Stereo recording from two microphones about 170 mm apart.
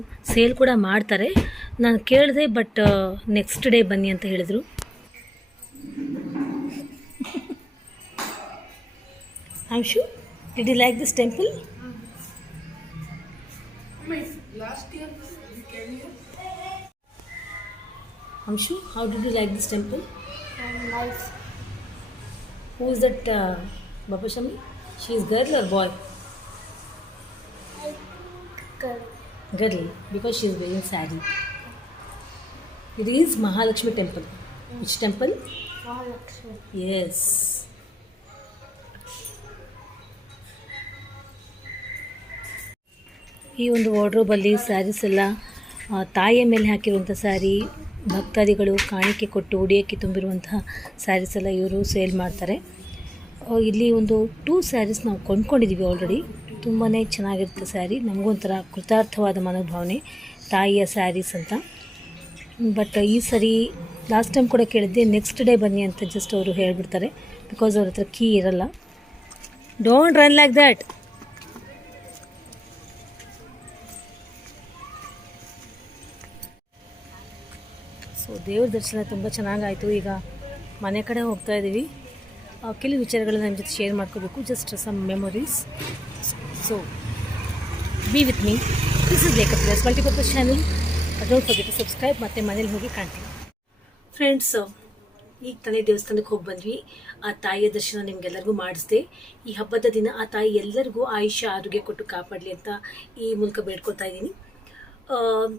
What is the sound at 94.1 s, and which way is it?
A woman's voice, 10° left (ahead or behind).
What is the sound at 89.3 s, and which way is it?
A woman's voice, centre (ahead or behind).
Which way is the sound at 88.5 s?
40° right (ahead or behind).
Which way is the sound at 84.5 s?
Centre (ahead or behind).